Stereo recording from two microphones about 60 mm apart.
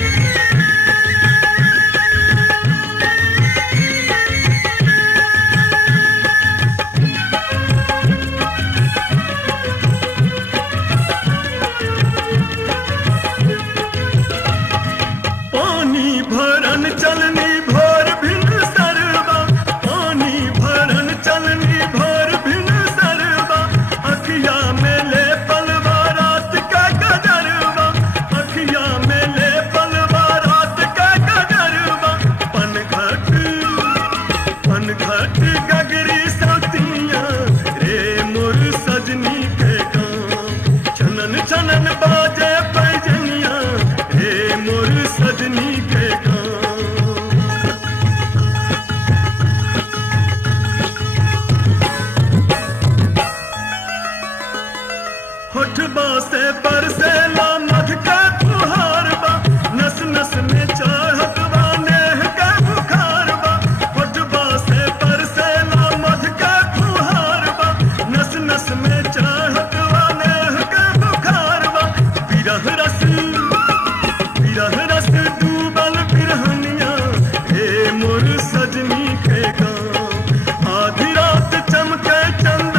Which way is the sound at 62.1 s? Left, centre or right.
Right.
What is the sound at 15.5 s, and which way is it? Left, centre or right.
Music, right.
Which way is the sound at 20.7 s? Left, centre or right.
Right.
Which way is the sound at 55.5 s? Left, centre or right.
Right.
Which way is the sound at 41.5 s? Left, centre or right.
Right.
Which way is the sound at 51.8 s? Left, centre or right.
Right.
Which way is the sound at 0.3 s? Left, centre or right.
Right.